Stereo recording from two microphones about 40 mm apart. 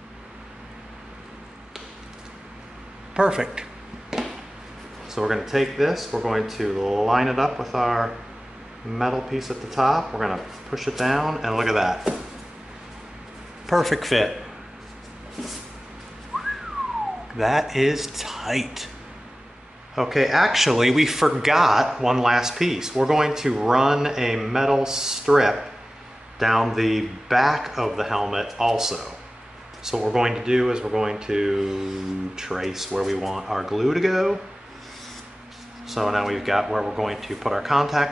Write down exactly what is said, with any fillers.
Perfect. So we're going to take this, we're going to line it up with our metal piece at the top. We're going to push it down, and look at that. Perfect fit. That is tight. Okay, actually we forgot one last piece. We're going to run a metal strip down the back of the helmet also. So what we're going to do is we're going to trace where we want our glue to go. So now we've got where we're going to put our contact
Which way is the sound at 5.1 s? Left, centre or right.
Centre.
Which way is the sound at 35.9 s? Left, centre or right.
Centre.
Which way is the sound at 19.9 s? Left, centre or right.
Centre.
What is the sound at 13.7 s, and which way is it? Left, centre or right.
Speech, centre.